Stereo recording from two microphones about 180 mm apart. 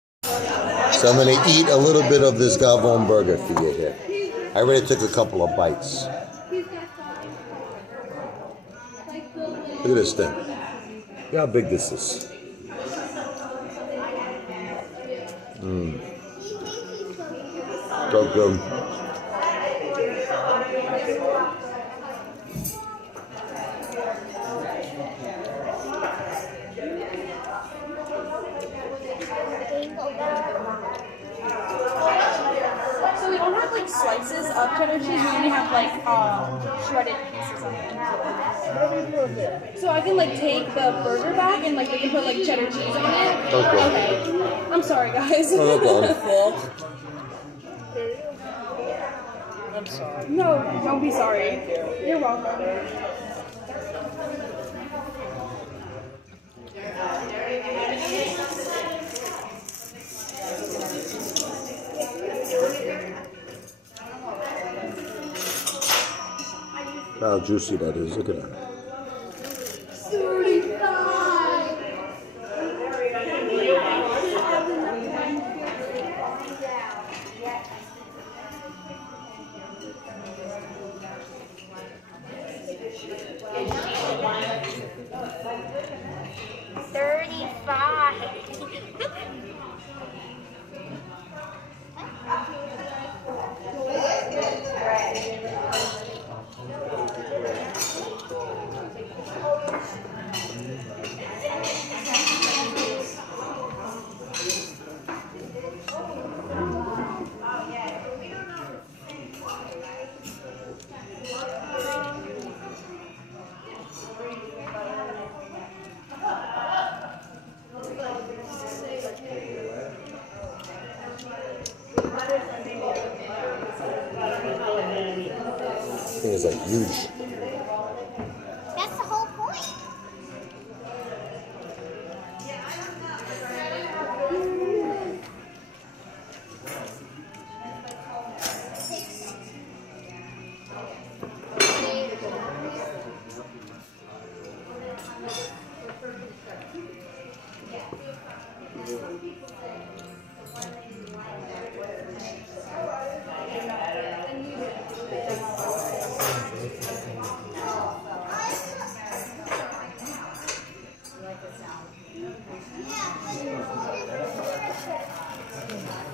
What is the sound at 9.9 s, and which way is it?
A man's voice, 30° right (ahead or behind).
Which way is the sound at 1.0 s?
20° right (ahead or behind).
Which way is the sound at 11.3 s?
35° right (ahead or behind).